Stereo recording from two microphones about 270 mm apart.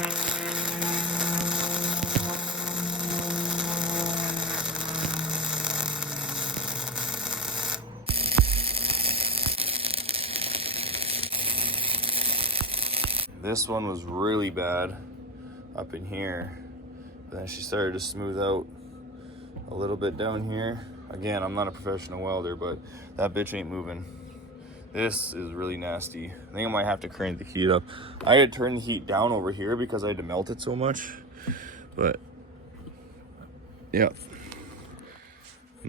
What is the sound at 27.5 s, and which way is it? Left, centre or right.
Speech, centre.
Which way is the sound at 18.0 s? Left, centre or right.
Centre.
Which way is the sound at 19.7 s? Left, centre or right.
Centre.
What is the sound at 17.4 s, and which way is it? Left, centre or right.
Speech, centre.